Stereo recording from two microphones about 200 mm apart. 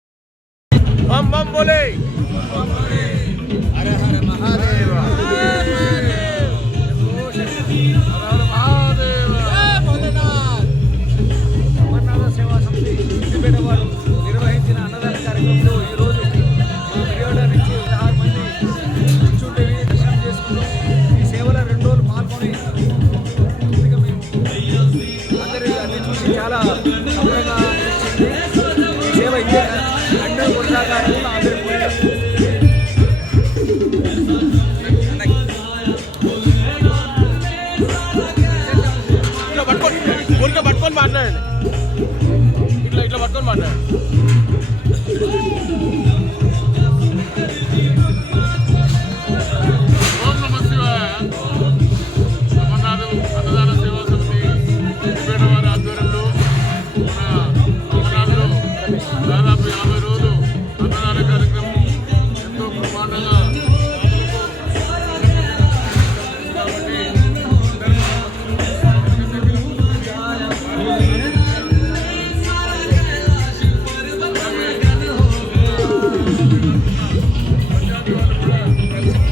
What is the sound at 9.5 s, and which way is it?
Music, 20° right (ahead or behind).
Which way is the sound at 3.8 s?
35° left (ahead or behind).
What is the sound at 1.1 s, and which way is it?
Speech, 5° left (ahead or behind).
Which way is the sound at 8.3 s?
15° left (ahead or behind).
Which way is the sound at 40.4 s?
40° left (ahead or behind).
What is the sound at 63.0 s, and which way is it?
Music, 25° left (ahead or behind).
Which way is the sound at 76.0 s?
5° left (ahead or behind).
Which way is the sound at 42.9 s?
30° left (ahead or behind).